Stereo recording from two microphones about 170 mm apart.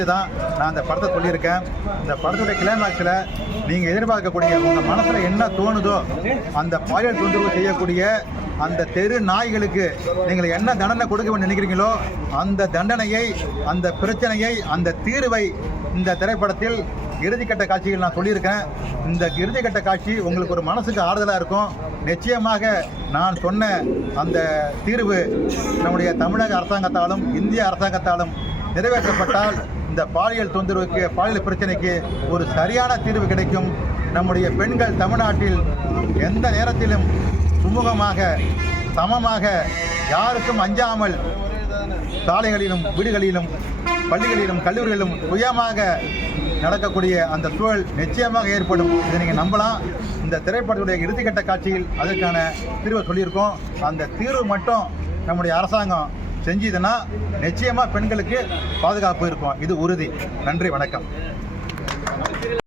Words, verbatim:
தான் நான் அந்த படத்தை சொல்லியிருக்கேன். இந்த படத்துடைய கிளைமேக்ஸில் நீங்கள் எதிர்பார்க்கக்கூடிய உங்கள் மனசில் என்ன தோணுதோ அந்த பாலியல் தொந்தரவு செய்யக்கூடிய அந்த தெரு நாய்களுக்கு நீங்கள் என்ன தண்டனை கொடுக்க வேண்டும் நினைக்கிறீங்களோ அந்த தண்டனையை, அந்த பிரச்சனையை, அந்த தீர்வை இந்த திரைப்படத்தில் இறுதிக்கட்ட காட்சிகள் நான் சொல்லியிருக்கேன். இந்த இறுதிக்கட்ட காட்சி உங்களுக்கு ஒரு மனசுக்கு ஆறுதலாக இருக்கும். நிச்சயமாக நான் சொன்ன அந்த தீர்வு நம்முடைய தமிழக அரசாங்கத்தாலும் இந்திய அரசாங்கத்தாலும் நிறைவேற்றப்பட்டால் இந்த பாலியல் தொந்தரவுக்கு, பாலியல் பிரச்சனைக்கு ஒரு சரியான தீர்வு கிடைக்கும். நம்முடைய பெண்கள் தமிழ்நாட்டில் எந்த நேரத்திலும் சுமூகமாக, சமமாக, யாருக்கும் அஞ்சாமல் சாலைகளிலும், வீடுகளிலும், பள்ளிகளிலும், கல்லூரிகளிலும் சுயமாக நடக்கக்கூடிய அந்த சூழல் நிச்சயமாக ஏற்படும். இதை நீங்கள் நம்பலாம். இந்த திரைப்படத்துடைய இறுதிக்கட்ட காட்சியில் அதற்கான தீர்வை சொல்லியிருக்கோம். அந்த தீர்வு மட்டும் நம்முடைய அரசாங்கம் செஞ்சதுன்னா நிச்சயமாக பெண்களுக்கு பாதுகாப்பு இருக்கும். இது உறுதி. நன்றி, வணக்கம்.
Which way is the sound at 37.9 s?
20° left (ahead or behind).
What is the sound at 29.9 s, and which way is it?
A man's voice, 20° left (ahead or behind).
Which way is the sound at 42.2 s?
20° left (ahead or behind).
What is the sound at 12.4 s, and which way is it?
A man's voice, 20° left (ahead or behind).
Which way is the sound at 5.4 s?
20° left (ahead or behind).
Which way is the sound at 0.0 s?
20° left (ahead or behind).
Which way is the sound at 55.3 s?
20° left (ahead or behind).